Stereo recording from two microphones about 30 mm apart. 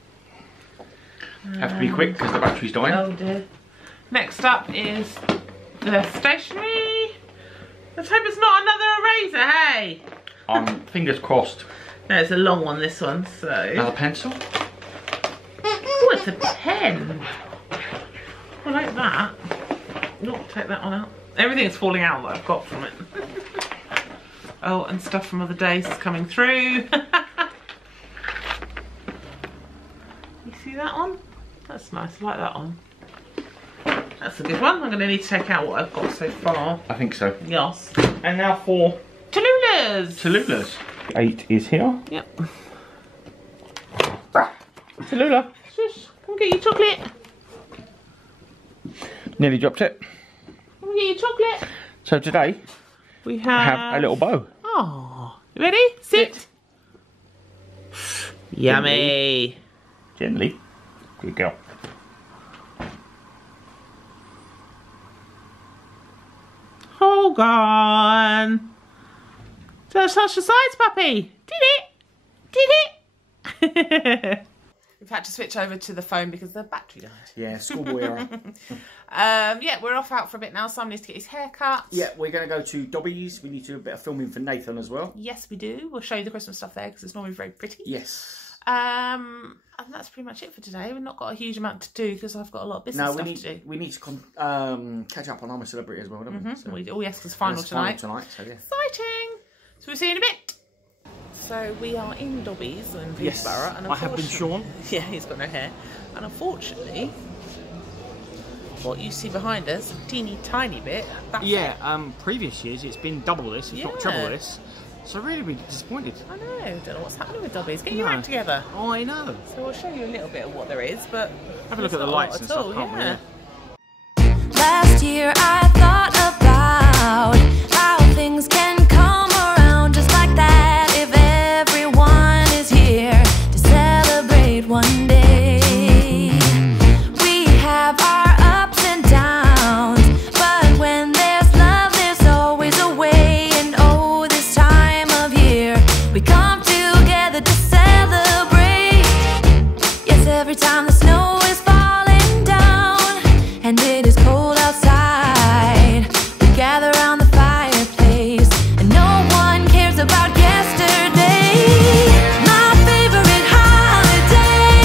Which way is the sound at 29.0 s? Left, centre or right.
Centre.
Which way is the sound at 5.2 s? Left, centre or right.
Centre.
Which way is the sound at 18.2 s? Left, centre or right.
Centre.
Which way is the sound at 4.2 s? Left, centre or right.
Centre.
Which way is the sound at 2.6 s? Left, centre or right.
Centre.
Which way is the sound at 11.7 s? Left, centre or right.
Centre.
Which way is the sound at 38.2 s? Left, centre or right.
Centre.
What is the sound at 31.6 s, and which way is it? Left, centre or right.
Speech, centre.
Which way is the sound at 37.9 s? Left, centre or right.
Centre.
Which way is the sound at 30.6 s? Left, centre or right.
Centre.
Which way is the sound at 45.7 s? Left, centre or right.
Left.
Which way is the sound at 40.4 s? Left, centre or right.
Centre.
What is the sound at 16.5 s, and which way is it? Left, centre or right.
Laughter, centre.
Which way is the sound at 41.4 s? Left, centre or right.
Right.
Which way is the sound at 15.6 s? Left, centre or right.
Left.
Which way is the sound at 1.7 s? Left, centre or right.
Centre.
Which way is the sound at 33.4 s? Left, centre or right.
Centre.